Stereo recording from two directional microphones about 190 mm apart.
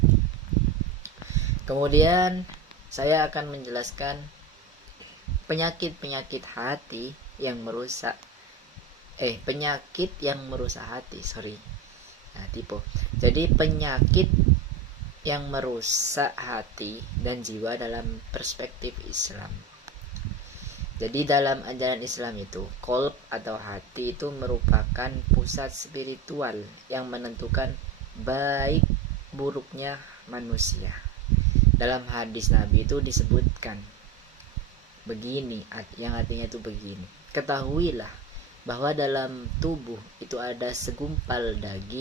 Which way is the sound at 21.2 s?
15° right (ahead or behind).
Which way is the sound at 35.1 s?
15° right (ahead or behind).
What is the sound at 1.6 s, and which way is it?
Speech, 15° right (ahead or behind).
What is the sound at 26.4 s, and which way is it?
Speech, 15° right (ahead or behind).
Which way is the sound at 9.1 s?
15° right (ahead or behind).